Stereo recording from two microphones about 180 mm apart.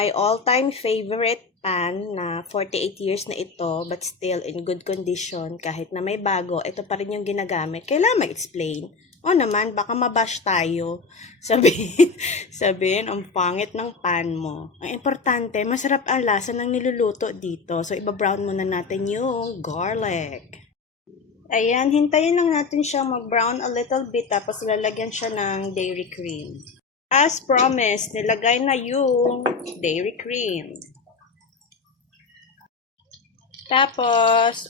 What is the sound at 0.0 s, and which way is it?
Speech, 35° left (ahead or behind).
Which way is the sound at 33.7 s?
30° left (ahead or behind).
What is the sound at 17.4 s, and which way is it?
A woman's voice, 40° left (ahead or behind).